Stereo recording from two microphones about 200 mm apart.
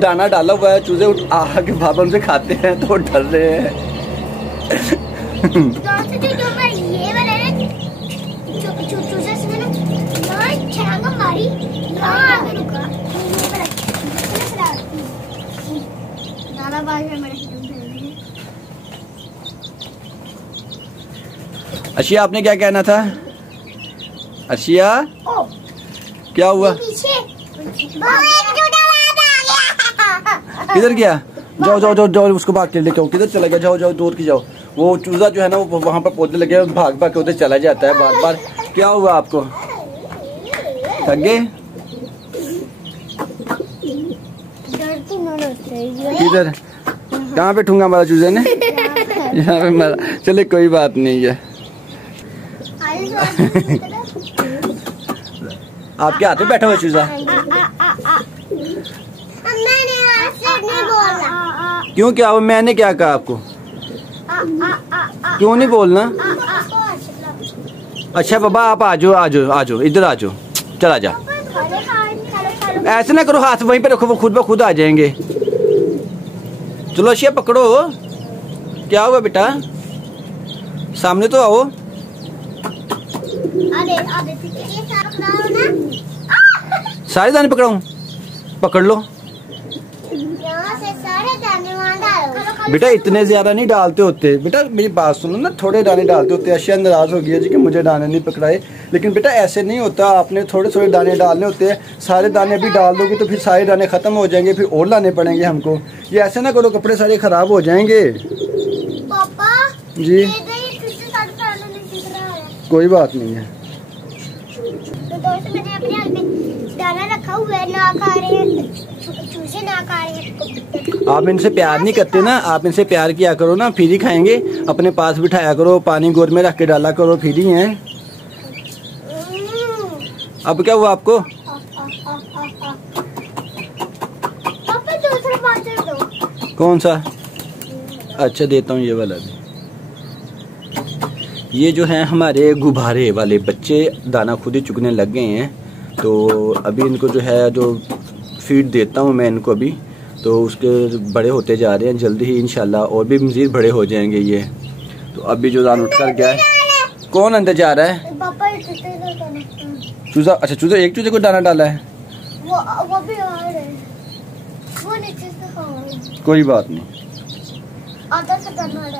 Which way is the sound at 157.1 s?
Centre (ahead or behind).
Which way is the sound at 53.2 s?
Centre (ahead or behind).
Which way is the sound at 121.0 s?
5° right (ahead or behind).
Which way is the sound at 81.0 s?
Centre (ahead or behind).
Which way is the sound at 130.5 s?
5° right (ahead or behind).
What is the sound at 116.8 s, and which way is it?
Child singing, centre (ahead or behind).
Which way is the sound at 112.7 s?
5° left (ahead or behind).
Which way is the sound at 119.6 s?
Centre (ahead or behind).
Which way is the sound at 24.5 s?
5° right (ahead or behind).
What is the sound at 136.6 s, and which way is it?
Speech, centre (ahead or behind).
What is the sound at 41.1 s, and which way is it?
Speech, 5° right (ahead or behind).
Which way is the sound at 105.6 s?
Centre (ahead or behind).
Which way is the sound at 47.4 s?
10° right (ahead or behind).